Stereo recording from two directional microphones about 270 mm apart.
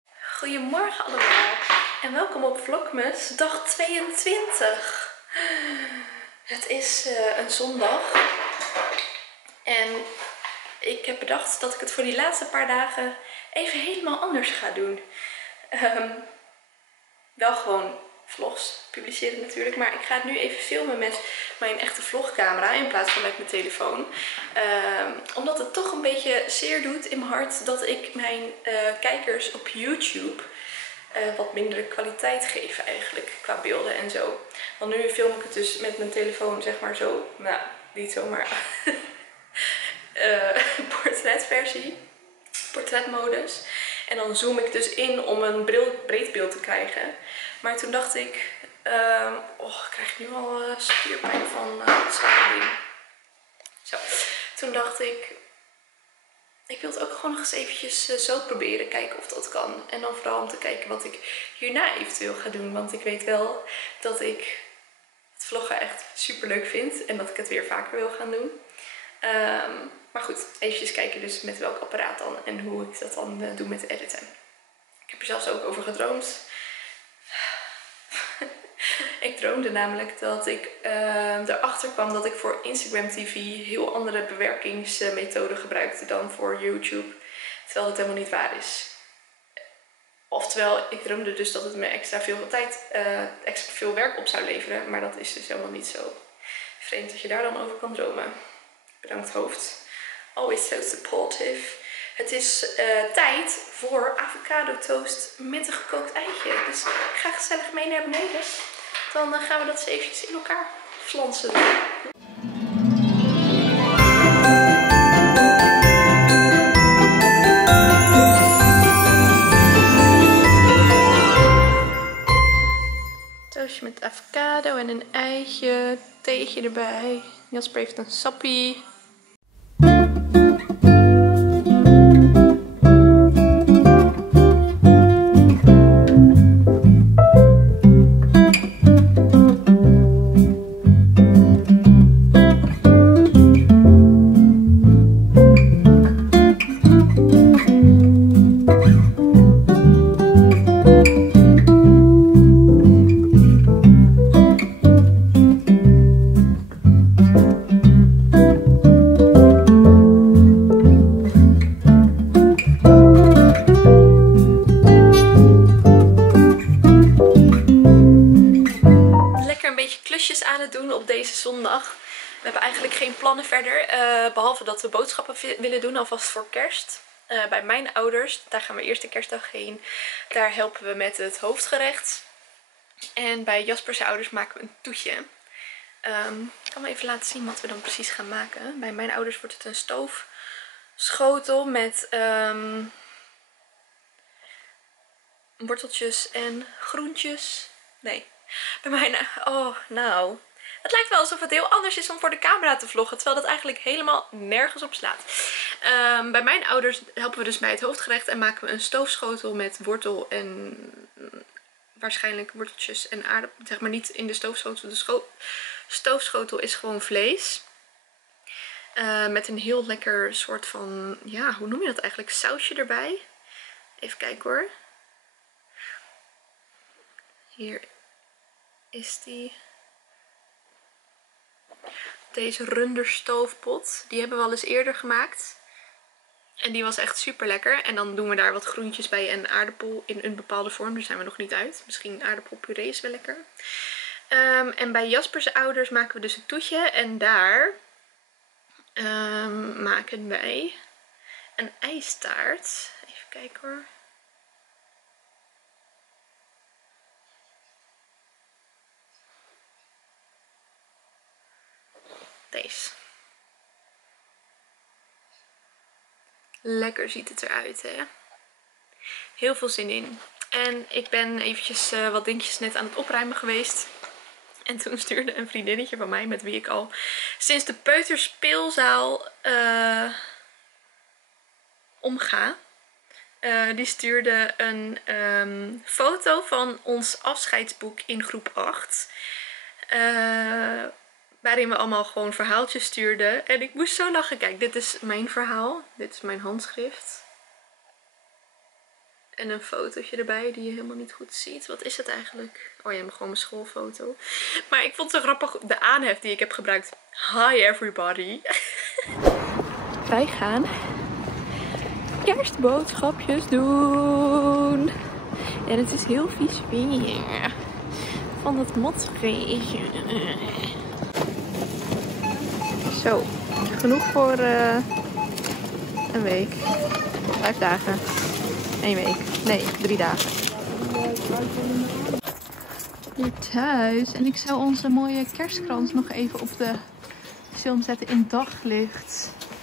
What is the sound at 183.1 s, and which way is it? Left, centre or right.
Speech, centre.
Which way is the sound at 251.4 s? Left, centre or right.
Centre.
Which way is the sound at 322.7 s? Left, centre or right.
Centre.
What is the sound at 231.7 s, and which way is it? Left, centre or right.
Speech, centre.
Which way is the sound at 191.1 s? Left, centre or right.
Centre.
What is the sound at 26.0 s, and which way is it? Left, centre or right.
Speech, centre.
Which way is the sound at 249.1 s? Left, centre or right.
Centre.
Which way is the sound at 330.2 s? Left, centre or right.
Left.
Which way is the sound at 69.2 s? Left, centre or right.
Centre.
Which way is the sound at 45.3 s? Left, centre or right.
Centre.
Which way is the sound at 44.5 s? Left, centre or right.
Centre.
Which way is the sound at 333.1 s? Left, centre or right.
Centre.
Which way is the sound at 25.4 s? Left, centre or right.
Left.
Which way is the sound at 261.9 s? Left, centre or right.
Centre.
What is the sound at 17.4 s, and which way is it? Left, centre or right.
Speech, centre.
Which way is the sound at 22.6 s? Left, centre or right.
Centre.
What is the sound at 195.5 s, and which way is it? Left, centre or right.
Speech, centre.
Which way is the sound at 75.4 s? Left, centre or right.
Centre.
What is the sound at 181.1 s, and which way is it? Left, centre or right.
Speech, centre.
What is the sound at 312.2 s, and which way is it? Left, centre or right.
Speech, centre.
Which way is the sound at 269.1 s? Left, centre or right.
Centre.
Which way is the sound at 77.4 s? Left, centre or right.
Centre.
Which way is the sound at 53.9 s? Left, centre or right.
Centre.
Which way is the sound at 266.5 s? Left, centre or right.
Centre.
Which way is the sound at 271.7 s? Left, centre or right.
Centre.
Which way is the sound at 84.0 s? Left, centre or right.
Centre.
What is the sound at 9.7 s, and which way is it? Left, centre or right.
Speech, centre.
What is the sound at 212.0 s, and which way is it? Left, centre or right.
Speech, centre.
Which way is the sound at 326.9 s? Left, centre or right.
Centre.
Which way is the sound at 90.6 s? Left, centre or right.
Centre.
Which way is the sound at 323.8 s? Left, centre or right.
Centre.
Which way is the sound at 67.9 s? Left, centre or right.
Centre.